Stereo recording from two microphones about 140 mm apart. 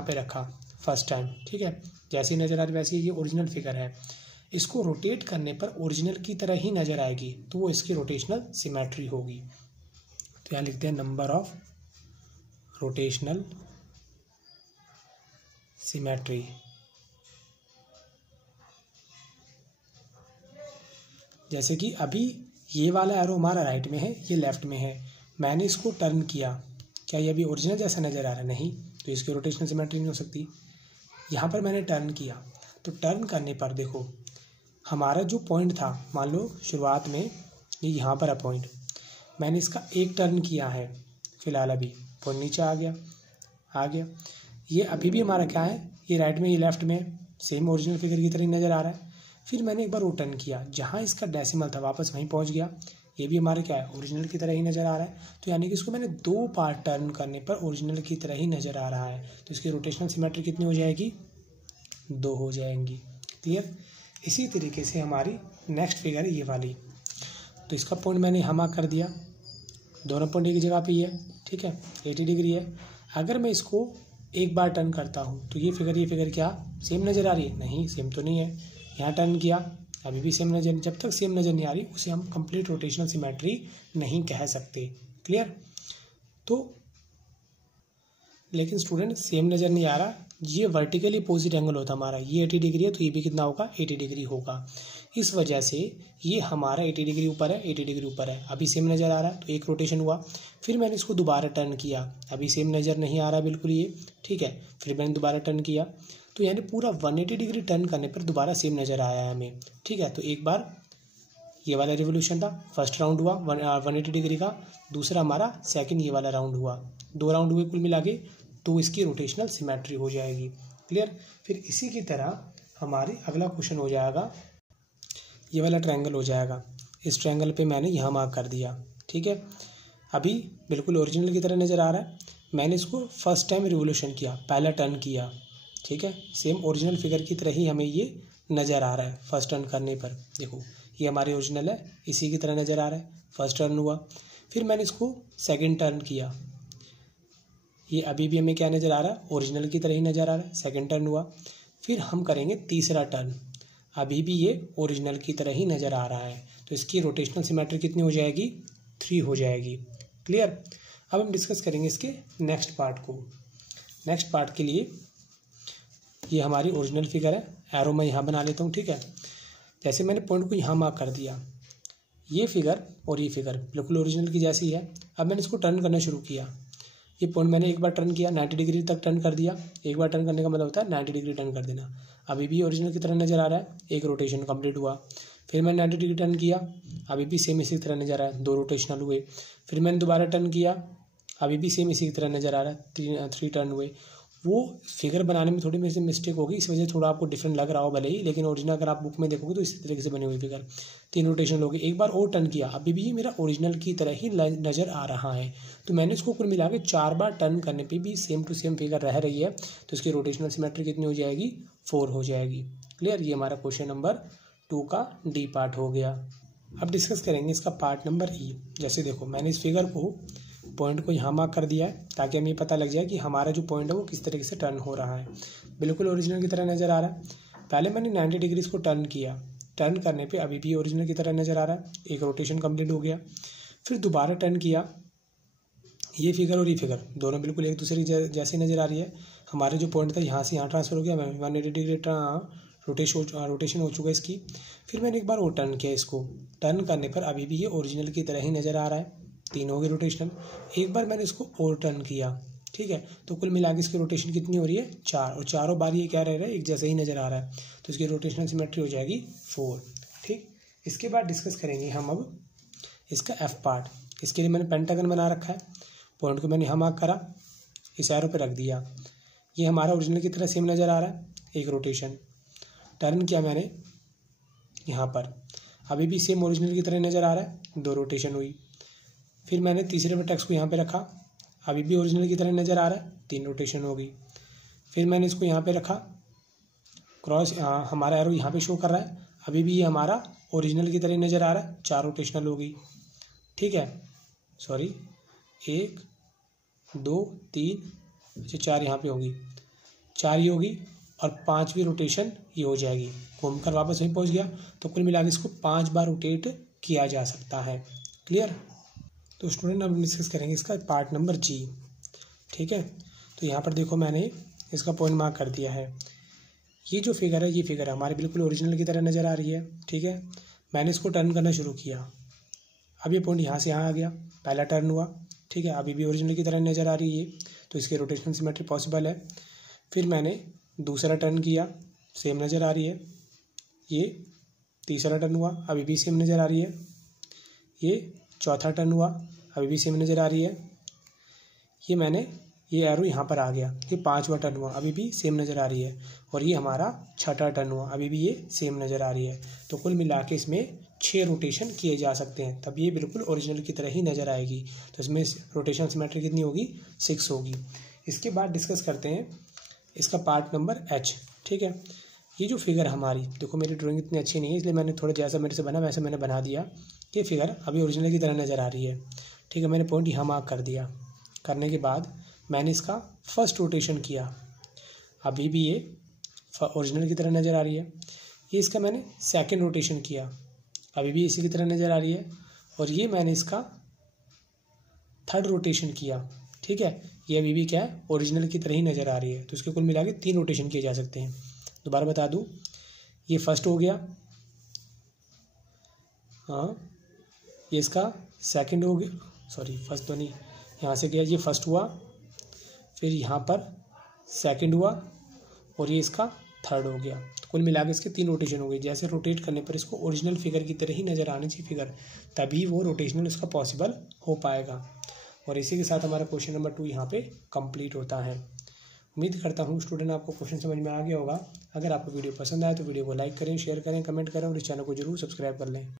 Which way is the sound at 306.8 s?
60° right (ahead or behind).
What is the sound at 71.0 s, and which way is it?
Speech, 40° right (ahead or behind).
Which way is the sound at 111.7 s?
45° right (ahead or behind).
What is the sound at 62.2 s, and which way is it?
Speech, 40° right (ahead or behind).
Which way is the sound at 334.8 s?
45° right (ahead or behind).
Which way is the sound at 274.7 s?
50° right (ahead or behind).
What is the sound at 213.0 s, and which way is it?
Speech, 40° right (ahead or behind).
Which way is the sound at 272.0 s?
50° right (ahead or behind).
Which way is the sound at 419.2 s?
45° right (ahead or behind).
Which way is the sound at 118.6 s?
60° right (ahead or behind).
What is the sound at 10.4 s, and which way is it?
Speech, 65° right (ahead or behind).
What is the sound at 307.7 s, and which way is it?
Typing, 45° right (ahead or behind).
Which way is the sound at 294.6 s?
45° right (ahead or behind).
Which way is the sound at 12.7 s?
65° right (ahead or behind).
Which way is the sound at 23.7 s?
35° right (ahead or behind).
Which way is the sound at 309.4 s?
50° right (ahead or behind).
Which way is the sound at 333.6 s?
45° right (ahead or behind).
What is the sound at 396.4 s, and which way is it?
Speech, 45° right (ahead or behind).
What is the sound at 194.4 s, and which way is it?
A man's voice, 55° right (ahead or behind).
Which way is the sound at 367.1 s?
45° right (ahead or behind).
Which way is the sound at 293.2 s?
50° right (ahead or behind).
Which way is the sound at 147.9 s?
50° right (ahead or behind).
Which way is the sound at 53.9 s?
20° right (ahead or behind).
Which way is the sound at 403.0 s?
45° right (ahead or behind).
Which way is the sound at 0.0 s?
40° right (ahead or behind).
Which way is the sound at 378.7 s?
45° right (ahead or behind).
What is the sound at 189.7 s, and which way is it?
A man's voice, 45° right (ahead or behind).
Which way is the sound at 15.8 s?
60° right (ahead or behind).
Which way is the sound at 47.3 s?
40° right (ahead or behind).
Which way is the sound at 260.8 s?
70° right (ahead or behind).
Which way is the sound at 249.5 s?
50° right (ahead or behind).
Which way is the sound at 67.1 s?
50° right (ahead or behind).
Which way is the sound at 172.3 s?
40° right (ahead or behind).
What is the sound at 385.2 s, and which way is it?
Speech, 45° right (ahead or behind).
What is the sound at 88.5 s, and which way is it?
Speech, 50° right (ahead or behind).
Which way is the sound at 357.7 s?
65° right (ahead or behind).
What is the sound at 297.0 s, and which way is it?
Speech, 50° right (ahead or behind).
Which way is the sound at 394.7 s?
50° right (ahead or behind).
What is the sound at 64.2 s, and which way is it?
Speech, 65° right (ahead or behind).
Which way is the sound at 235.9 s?
55° right (ahead or behind).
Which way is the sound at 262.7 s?
50° right (ahead or behind).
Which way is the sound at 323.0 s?
40° right (ahead or behind).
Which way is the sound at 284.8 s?
50° right (ahead or behind).